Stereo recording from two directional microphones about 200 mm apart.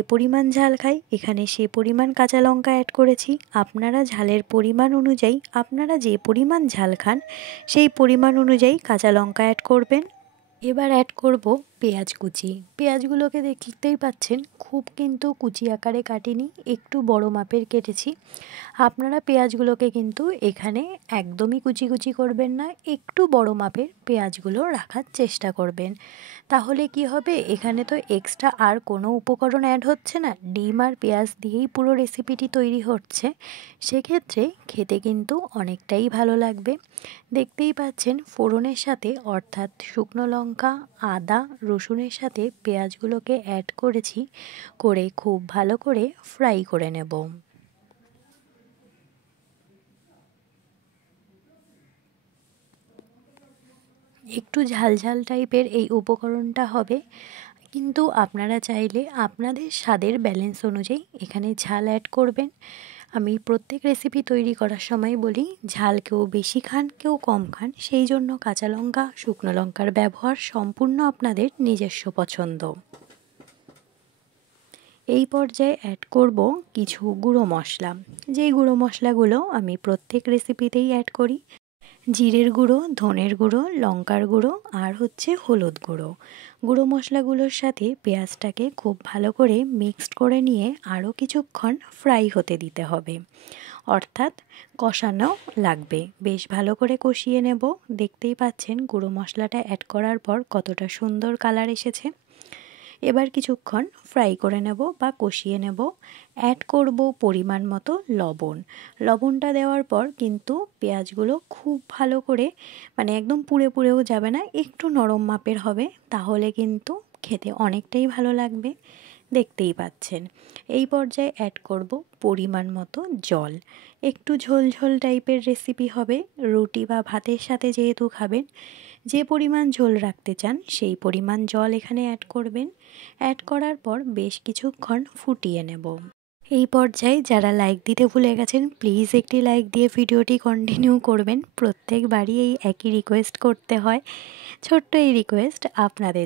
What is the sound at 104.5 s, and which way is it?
Speech, 45° right (ahead or behind).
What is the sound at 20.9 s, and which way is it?
A woman's voice, 45° right (ahead or behind).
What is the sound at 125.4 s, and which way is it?
Speech, 40° right (ahead or behind).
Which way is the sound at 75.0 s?
45° right (ahead or behind).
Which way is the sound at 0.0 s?
45° right (ahead or behind).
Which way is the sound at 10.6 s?
45° right (ahead or behind).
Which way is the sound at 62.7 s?
35° right (ahead or behind).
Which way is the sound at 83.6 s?
45° right (ahead or behind).